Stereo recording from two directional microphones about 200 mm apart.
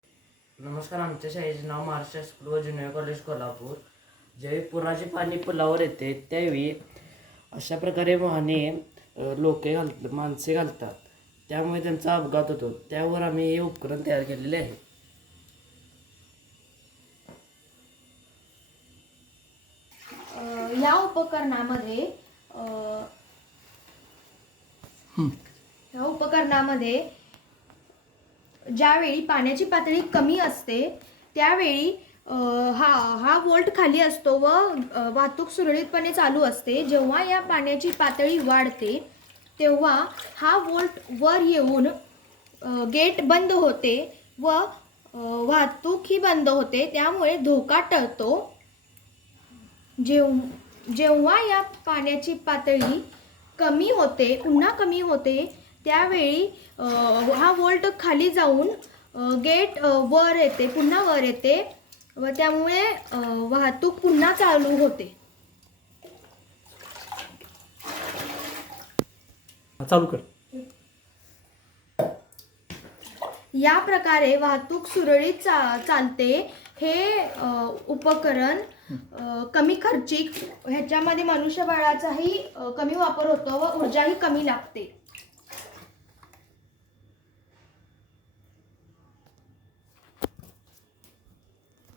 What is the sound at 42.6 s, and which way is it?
A woman's voice, 45° left (ahead or behind).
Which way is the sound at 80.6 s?
40° left (ahead or behind).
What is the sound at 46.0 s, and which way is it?
A woman's voice, 40° left (ahead or behind).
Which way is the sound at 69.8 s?
10° left (ahead or behind).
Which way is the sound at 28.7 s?
45° left (ahead or behind).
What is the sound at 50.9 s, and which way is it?
A woman's voice, 45° left (ahead or behind).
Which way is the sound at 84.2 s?
55° left (ahead or behind).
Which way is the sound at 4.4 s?
15° right (ahead or behind).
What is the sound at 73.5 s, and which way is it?
A woman's voice, 65° left (ahead or behind).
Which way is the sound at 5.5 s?
35° right (ahead or behind).